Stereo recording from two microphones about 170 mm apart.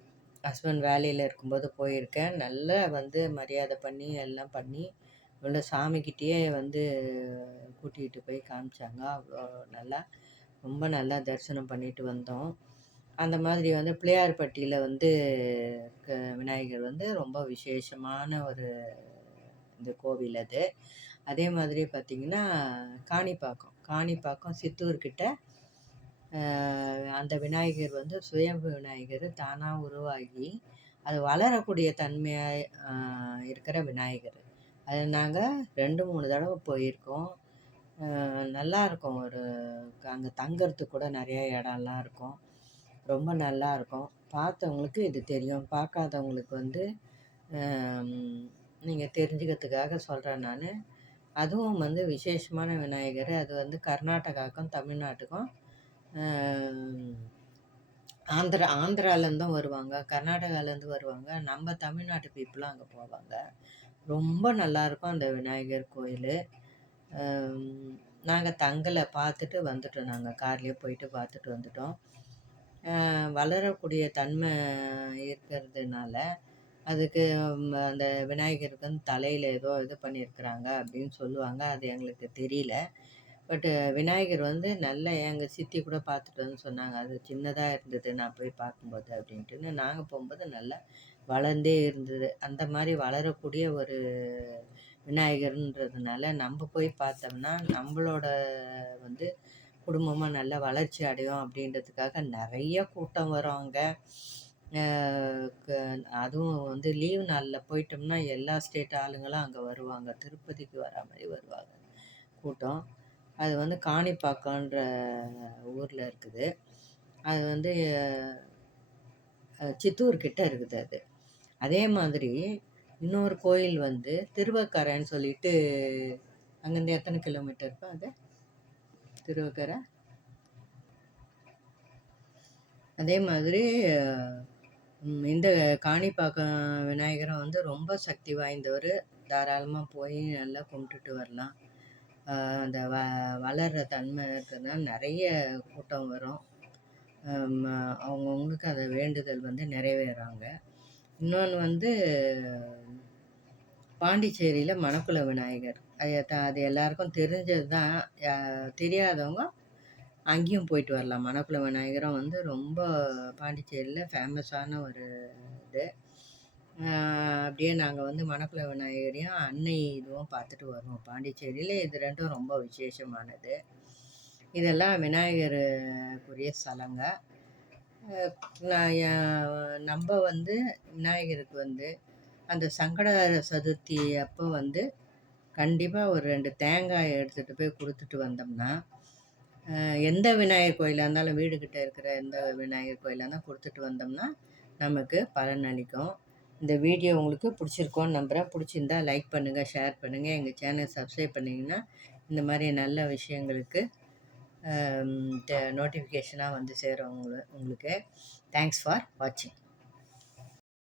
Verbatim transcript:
Husband வேலையில் இருக்கும்போது போயிருக்கேன். நல்லா வந்து மரியாதை பண்ணி எல்லாம் பண்ணி இவ்வளோ சாமிக்கிட்டேயே வந்து கூட்டிகிட்டு போய் காமிச்சாங்க. அவ்வளோ நல்லா ரொம்ப நல்லா தரிசனம் பண்ணிட்டு வந்தோம். அந்த மாதிரி வந்து பிள்ளையார்பட்டியில் வந்து க விநாயகர் வந்து ரொம்ப விசேஷமான ஒரு இந்த கோவில் அது. அதே மாதிரி பார்த்திங்கன்னா காணிப்பாக்கம் காணிப்பாக்கம் சித்தூர்கிட்ட அந்த விநாயகர் வந்து சுயம்பு விநாயகர் தானாக உருவாகி அது வளரக்கூடிய தன்மையாக இருக்கிற விநாயகர். அது நாங்கள் ரெண்டு மூணு தடவை போயிருக்கோம். நல்லாயிருக்கும். ஒரு அங்கே தங்கிறதுக்கு கூட நிறைய இடம்லாம் இருக்கும். ரொம்ப நல்லாயிருக்கும். பார்த்தவங்களுக்கு இது தெரியும், பார்க்காதவங்களுக்கு வந்து நீங்கள் தெரிஞ்சுக்கிறதுக்காக சொல்கிறேன் நான். அதுவும் வந்து விசேஷமான விநாயகர். அது வந்து கர்நாடகாவுக்கும் தமிழ்நாட்டுக்கும் ஆந்திரா ஆந்திராவிலேருந்தும் வருவாங்க, கர்நாடகாவிலேருந்து வருவாங்க, நம்ம தமிழ்நாட்டு பீப்புளும் அங்கே போவாங்க. ரொம்ப நல்லாயிருக்கும் அந்த விநாயகர் கோயில். நாங்கள் தங்கலை, பார்த்துட்டு வந்துட்டோம். நாங்கள் கார்லேயே போயிட்டு பார்த்துட்டு வந்துட்டோம். வளரக்கூடிய தன்மை இருக்கிறதுனால அதுக்கு அந்த விநாயகருக்கு வந்து தலையில் ஏதோ இது பண்ணியிருக்கிறாங்க அப்படின்னு சொல்லுவாங்க. அது எங்களுக்கு தெரியல. பட்டு விநாயகர் வந்து நல்ல எங்கள் சித்தி கூட பார்த்துட்டு வந்து சொன்னாங்க, அது சின்னதாக இருந்தது நான் போய் பார்க்கும்போது அப்படின்ட்டுன்னு. நாங்கள் போகும்போது நல்லா வளர்ந்தே இருந்தது. அந்த மாதிரி வளரக்கூடிய ஒரு விநாயகர்ன்றதுனால நம்ம போய் பார்த்தோம்னா நம்மளோட வந்து குடும்பமாக நல்லா வளர்ச்சி அடையும் அப்படின்றதுக்காக நிறைய கூட்டம் வரும் அங்கே. அதுவும் வந்து லீவ் நாளில் போயிட்டோம்னா எல்லா ஸ்டேட் ஆளுங்களும் அங்கே வருவாங்க. திருப்பதிக்கு வர மாதிரி வருவாங்க கூட்டம். அது வந்து காணிப்பாக்கன்ற ஊரில் இருக்குது. அது வந்து சித்தூர்கிட்ட இருக்குது அது. அதே மாதிரி இன்னொரு கோயில் வந்து திருவக்கரைன்னு சொல்லிட்டு அங்கேருந்து எத்தனை கிலோமீட்டர் இருக்கும் அது திருவக்கரை. அதே மாதிரி இந்த காணிப்பாக்கம் விநாயகரும் வந்து ரொம்ப சக்தி வாய்ந்தவர். தாராளமாக போய் நல்லா கும்பிட்டுட்டு வரலாம். அந்த வ வளர்கிற தன்மை இருக்கிறதுனால நிறைய கூட்டம் வரும். அவங்கவுங்களுக்கு அதை வேண்டுதல் வந்து நிறைவேறாங்க. இன்னொன்று வந்து பாண்டிச்சேரியில் மணக்குள விநாயகர். அது அது எல்லாருக்கும் தெரிஞ்சது தான். தெரியாதவங்க அங்கேயும் போயிட்டு வரலாம். மணக்குள விநாயகரும் வந்து ரொம்ப பாண்டிச்சேரியில் ஃபேமஸான ஒரு இது. அப்படியே நாங்கள் வந்து மணக்குள விநாயகரையும் அன்னை இதுவும் பார்த்துட்டு வருவோம். பாண்டிச்சேரியில் இது ரெண்டும் ரொம்ப விசேஷமானது. இதெல்லாம் விநாயகருக்குரிய ஸ்தலங்க. நம்ம வந்து விநாயகருக்கு வந்து அந்த சங்கட சதுர்த்தி அப்போ வந்து கண்டிப்பாக ஒரு ரெண்டு தேங்காய் எடுத்துகிட்டு போய் கொடுத்துட்டு வந்தோம்னா, எந்த விநாயகர் கோயிலாக இருந்தாலும் வீடுகிட்ட இருக்கிற எந்த விநாயகர் கோயிலாக இருந்தால் கொடுத்துட்டு வந்தோம்னா நமக்கு பலன் அளிக்கும். இந்த வீடியோ உங்களுக்கு பிடிச்சிருக்கோன்னு நம்புகிறேன். பிடிச்சிருந்தா லைக் பண்ணுங்கள், ஷேர் பண்ணுங்கள். எங்கள் சேனல் சப்ஸ்கிரைப் பண்ணிங்கன்னா இந்த மாதிரி நல்ல விஷயங்களுக்கு நோட்டிஃபிகேஷனாக வந்து சேரும் உங்களுக்கு. தேங்க்ஸ் ஃபார் வாட்சிங்.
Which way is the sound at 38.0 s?
35° right (ahead or behind).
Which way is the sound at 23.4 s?
40° right (ahead or behind).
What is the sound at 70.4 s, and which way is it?
Speech, 40° right (ahead or behind).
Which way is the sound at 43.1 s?
35° right (ahead or behind).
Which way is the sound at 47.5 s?
40° right (ahead or behind).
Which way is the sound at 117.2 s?
40° right (ahead or behind).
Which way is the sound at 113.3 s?
40° right (ahead or behind).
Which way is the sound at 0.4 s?
35° right (ahead or behind).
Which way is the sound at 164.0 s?
35° right (ahead or behind).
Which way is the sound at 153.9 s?
40° right (ahead or behind).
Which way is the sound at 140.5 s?
35° right (ahead or behind).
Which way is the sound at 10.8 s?
40° right (ahead or behind).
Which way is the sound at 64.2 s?
40° right (ahead or behind).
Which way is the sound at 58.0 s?
35° right (ahead or behind).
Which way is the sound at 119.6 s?
40° right (ahead or behind).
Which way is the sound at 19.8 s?
40° right (ahead or behind).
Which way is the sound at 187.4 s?
40° right (ahead or behind).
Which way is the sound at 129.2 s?
40° right (ahead or behind).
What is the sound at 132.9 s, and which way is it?
Speech, 35° right (ahead or behind).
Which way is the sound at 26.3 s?
40° right (ahead or behind).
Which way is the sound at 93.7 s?
35° right (ahead or behind).